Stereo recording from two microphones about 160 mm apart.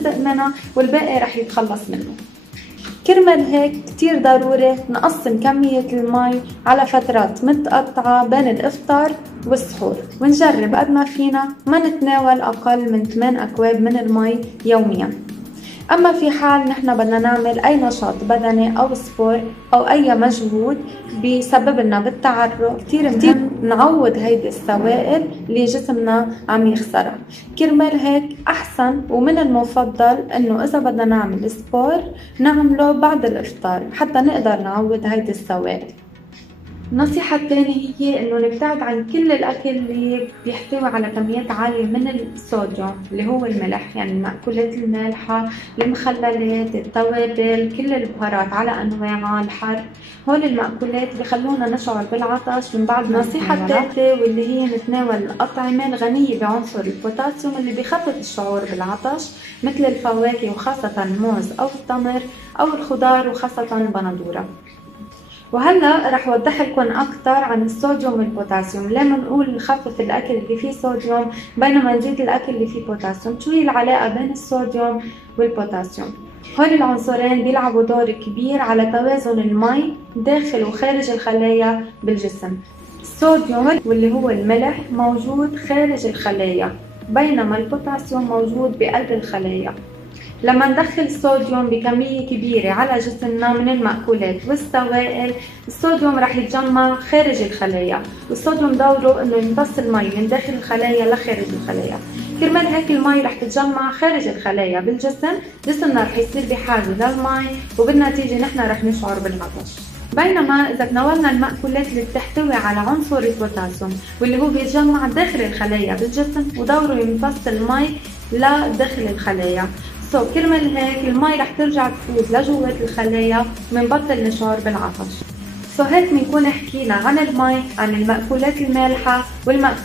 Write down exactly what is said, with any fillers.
منها والباقي رح يتخلص منه. كرمال هيك كتير ضروري نقسم كمية المي على فترات متقطعة بين الإفطار والسحور، ونجرب قد ما فينا ما نتناول أقل من ثمانية أكواب من المي يوميا. أما في حال نحن بدنا نعمل أي نشاط بدني أو سبور أو أي مجهود بيسبب لنا بالتعرق، كتير مهم نعوض هيدي السوائل اللي جسمنا عم يخسرها. كرمال هيك أحسن ومن المفضل إنه إذا بدنا نعمل سبور نعمله بعد الإفطار حتى نقدر نعوض هيدي السوائل. النصيحة الثانية هي إنه نبتعد عن كل الأكل اللي بيحتوي على كميات عالية من الصوديوم اللي هو الملح، يعني المأكولات المالحة، المخللات، التوابل، كل البهارات على أنواعها، الحر، هول المأكولات بخلونا نشعر بالعطش من بعد. النصيحة الثالثة واللي هي نتناول الأطعمة الغنية بعنصر البوتاسيوم اللي بيخفف الشعور بالعطش، مثل الفواكه وخاصة الموز أو التمر أو الخضار وخاصة البندورة. وهلا رح اوضح لكم اكثر عن الصوديوم والبوتاسيوم. ليه بنقول نخفف الاكل اللي فيه صوديوم بينما نزيد الاكل اللي فيه بوتاسيوم؟ شو هي العلاقه بين الصوديوم والبوتاسيوم؟ هول العنصرين بيلعبوا دور كبير على توازن المي داخل وخارج الخلايا بالجسم. الصوديوم واللي هو الملح موجود خارج الخلايا، بينما البوتاسيوم موجود بقلب الخلايا. لما ندخل الصوديوم بكمية كبيرة على جسمنا من المأكولات والسوائل، الصوديوم رح يتجمع خارج الخلايا، والصوديوم دوره انه يمتص المي من داخل الخلايا لخارج الخلايا. كرمال هيك المي رح تتجمع خارج الخلايا بالجسم، جسمنا رح يصير بحاجة للمي وبالنتيجة نحن رح نشعر بالعطش. بينما إذا تناولنا المأكولات اللي بتحتوي على عنصر البوتاسيوم واللي هو بيتجمع داخل الخلايا بالجسم ودوره يمتص المي لداخل الخلايا، سو كرمال هيك المي رح ترجع تفوز لجوات الخلايا ومنبطل نشعر بالعطش. سو هيك بنكون حكينا عن المي، عن المأكولات المالحة والمأكولات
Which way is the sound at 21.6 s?
5° left (ahead or behind).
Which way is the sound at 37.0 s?
15° right (ahead or behind).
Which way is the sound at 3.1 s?
5° left (ahead or behind).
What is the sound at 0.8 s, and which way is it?
Speech, 15° right (ahead or behind).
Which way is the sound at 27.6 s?
5° left (ahead or behind).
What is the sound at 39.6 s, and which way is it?
A woman's voice, 20° right (ahead or behind).